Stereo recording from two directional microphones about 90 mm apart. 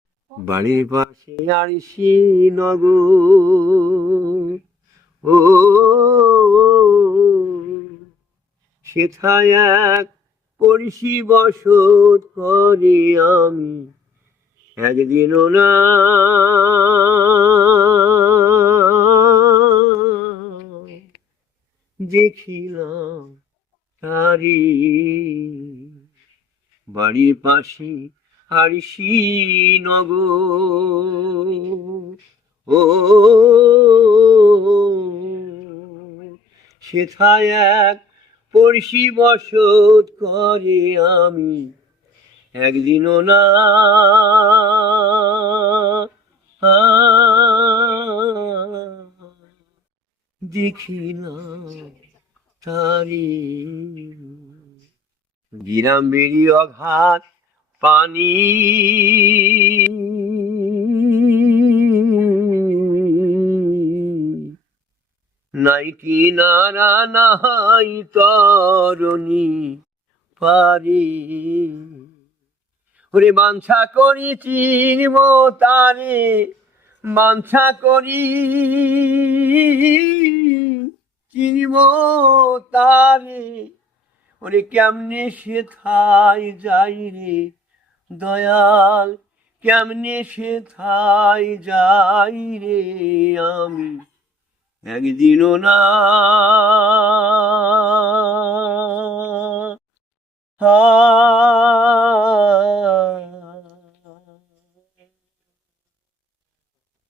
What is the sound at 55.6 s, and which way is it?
Speech, 40° right (ahead or behind).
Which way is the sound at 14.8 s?
30° right (ahead or behind).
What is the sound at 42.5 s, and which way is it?
Speech, 40° right (ahead or behind).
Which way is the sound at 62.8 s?
30° right (ahead or behind).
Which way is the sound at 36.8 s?
40° right (ahead or behind).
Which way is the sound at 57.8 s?
15° right (ahead or behind).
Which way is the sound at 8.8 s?
35° right (ahead or behind).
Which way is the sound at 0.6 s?
35° right (ahead or behind).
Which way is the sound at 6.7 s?
35° right (ahead or behind).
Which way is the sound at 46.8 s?
40° right (ahead or behind).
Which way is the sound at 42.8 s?
45° right (ahead or behind).